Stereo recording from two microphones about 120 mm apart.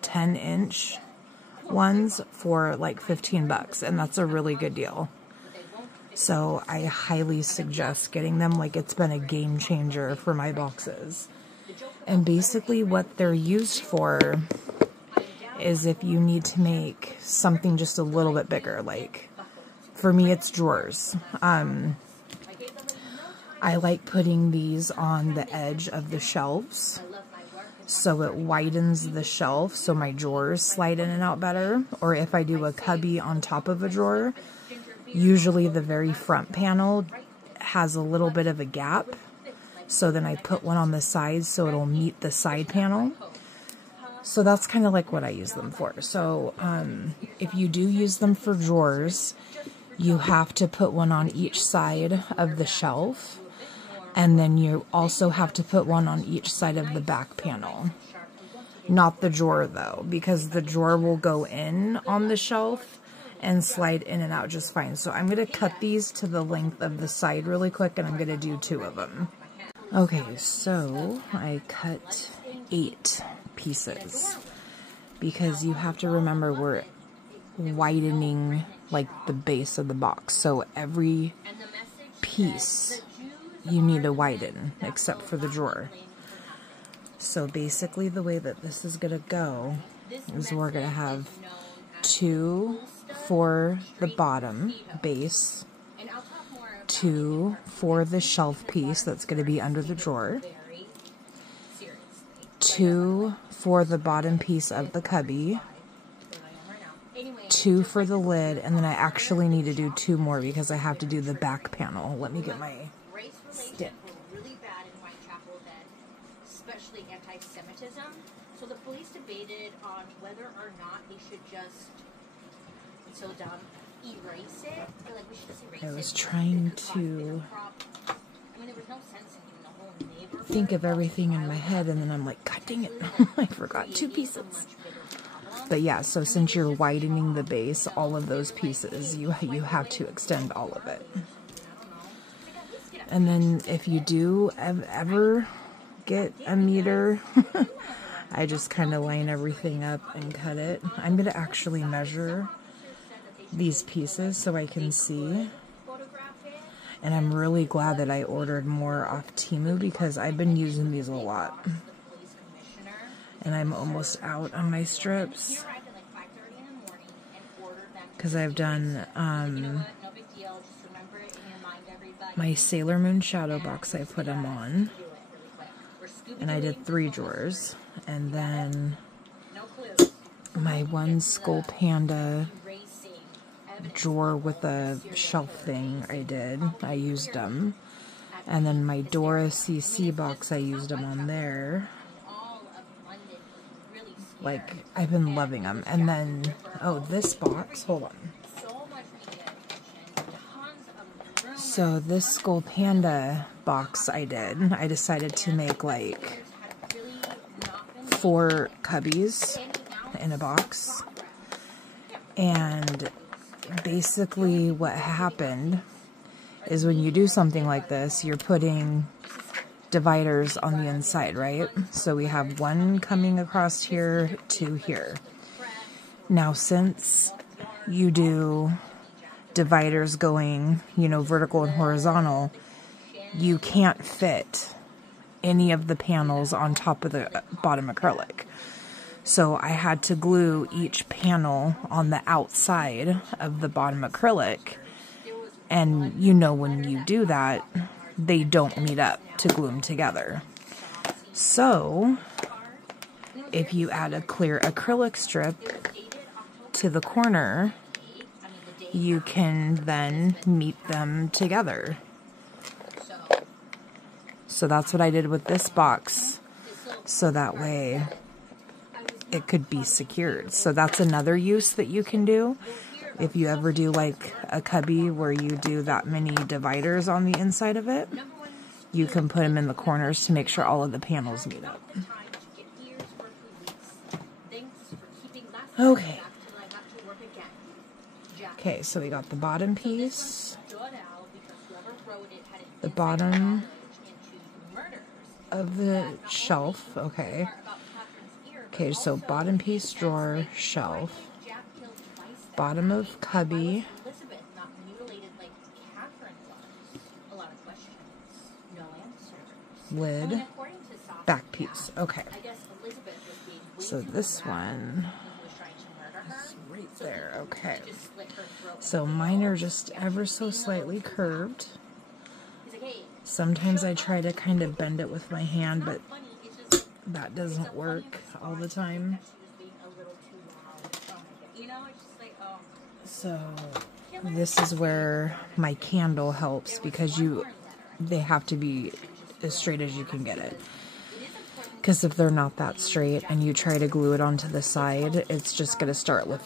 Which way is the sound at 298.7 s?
45° left (ahead or behind).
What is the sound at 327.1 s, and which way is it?
Speech, 40° left (ahead or behind).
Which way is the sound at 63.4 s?
20° left (ahead or behind).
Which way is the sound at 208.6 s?
30° left (ahead or behind).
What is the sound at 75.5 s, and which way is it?
Speech, 45° left (ahead or behind).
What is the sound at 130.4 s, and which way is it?
Speech, 45° left (ahead or behind).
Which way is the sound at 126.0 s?
45° left (ahead or behind).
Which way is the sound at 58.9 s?
30° left (ahead or behind).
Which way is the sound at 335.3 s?
20° left (ahead or behind).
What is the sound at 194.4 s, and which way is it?
Speech, 40° left (ahead or behind).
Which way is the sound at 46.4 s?
75° left (ahead or behind).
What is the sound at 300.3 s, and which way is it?
Speech, 45° left (ahead or behind).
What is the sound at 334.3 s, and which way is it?
Speech, 70° left (ahead or behind).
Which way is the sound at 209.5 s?
25° left (ahead or behind).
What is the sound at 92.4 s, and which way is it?
Music, 35° left (ahead or behind).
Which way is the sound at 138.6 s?
35° left (ahead or behind).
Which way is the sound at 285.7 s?
45° left (ahead or behind).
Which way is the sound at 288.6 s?
60° left (ahead or behind).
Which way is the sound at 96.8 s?
40° left (ahead or behind).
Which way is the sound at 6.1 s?
20° left (ahead or behind).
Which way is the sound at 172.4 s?
10° left (ahead or behind).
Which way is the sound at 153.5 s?
50° left (ahead or behind).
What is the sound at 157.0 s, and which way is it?
Speech, 45° left (ahead or behind).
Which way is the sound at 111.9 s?
35° left (ahead or behind).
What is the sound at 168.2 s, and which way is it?
Speech, 10° left (ahead or behind).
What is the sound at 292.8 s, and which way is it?
Speech, 40° left (ahead or behind).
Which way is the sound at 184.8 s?
40° left (ahead or behind).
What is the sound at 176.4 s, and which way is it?
Speech, 30° left (ahead or behind).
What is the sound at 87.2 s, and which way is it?
Speech, 20° left (ahead or behind).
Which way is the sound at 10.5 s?
40° left (ahead or behind).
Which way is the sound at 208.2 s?
45° left (ahead or behind).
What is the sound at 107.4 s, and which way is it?
A woman's voice, 40° left (ahead or behind).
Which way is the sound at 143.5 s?
30° left (ahead or behind).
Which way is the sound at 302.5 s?
40° left (ahead or behind).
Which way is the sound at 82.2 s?
35° left (ahead or behind).